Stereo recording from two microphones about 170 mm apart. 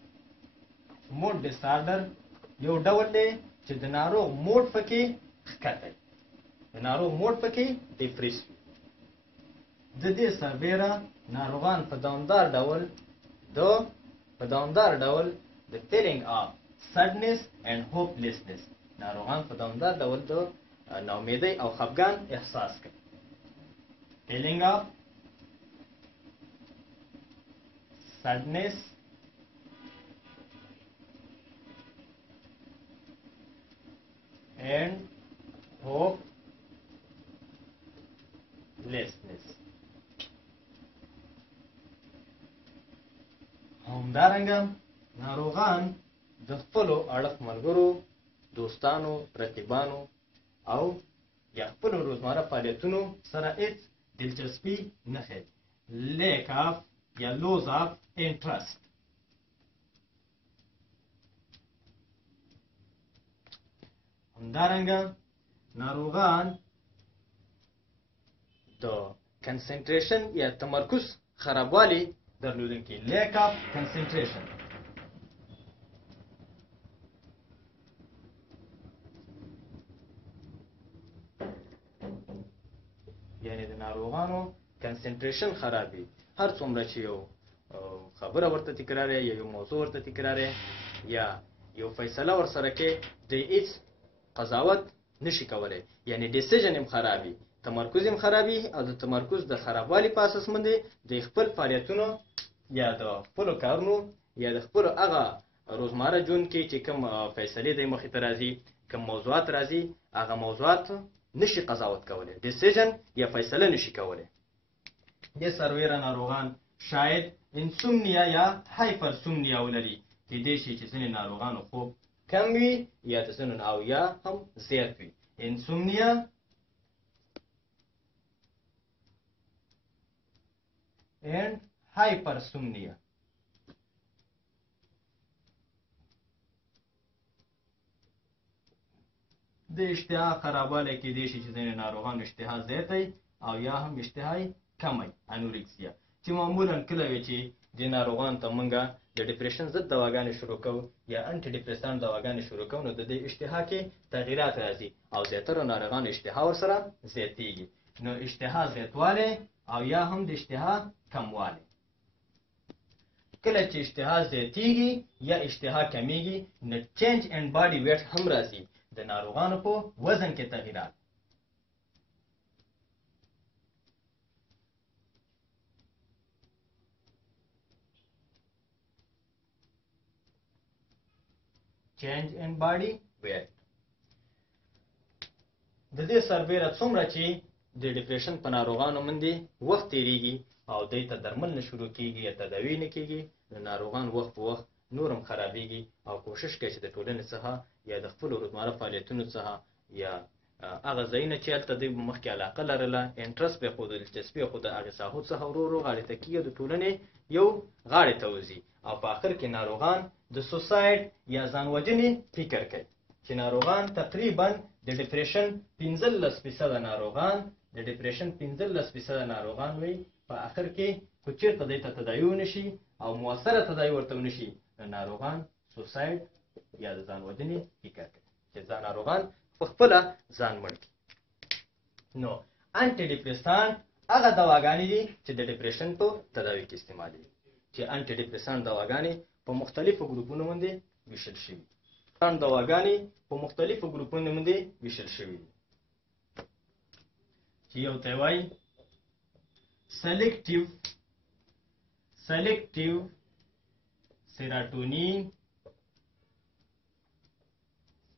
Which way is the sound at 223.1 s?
15° right (ahead or behind).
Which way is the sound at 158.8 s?
Centre (ahead or behind).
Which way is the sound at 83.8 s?
15° left (ahead or behind).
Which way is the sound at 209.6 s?
15° left (ahead or behind).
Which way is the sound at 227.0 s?
15° right (ahead or behind).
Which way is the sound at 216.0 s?
Centre (ahead or behind).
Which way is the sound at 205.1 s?
15° left (ahead or behind).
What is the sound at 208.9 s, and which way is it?
Speech, centre (ahead or behind).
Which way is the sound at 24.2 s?
15° left (ahead or behind).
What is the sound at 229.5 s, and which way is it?
Speech, 15° left (ahead or behind).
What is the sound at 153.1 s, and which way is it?
A man's voice, centre (ahead or behind).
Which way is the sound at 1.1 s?
20° left (ahead or behind).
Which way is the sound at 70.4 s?
20° left (ahead or behind).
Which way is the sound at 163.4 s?
15° left (ahead or behind).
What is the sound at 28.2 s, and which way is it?
Speech, 15° left (ahead or behind).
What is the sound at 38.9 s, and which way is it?
A man's voice, centre (ahead or behind).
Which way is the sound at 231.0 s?
Centre (ahead or behind).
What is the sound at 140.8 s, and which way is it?
Speech, 20° left (ahead or behind).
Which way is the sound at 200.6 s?
Centre (ahead or behind).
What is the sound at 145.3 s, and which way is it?
Speech, 15° left (ahead or behind).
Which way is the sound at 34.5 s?
Centre (ahead or behind).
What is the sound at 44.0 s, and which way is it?
A man's voice, 15° left (ahead or behind).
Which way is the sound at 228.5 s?
Centre (ahead or behind).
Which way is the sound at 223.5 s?
Centre (ahead or behind).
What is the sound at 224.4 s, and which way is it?
Speech, 15° right (ahead or behind).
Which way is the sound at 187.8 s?
20° left (ahead or behind).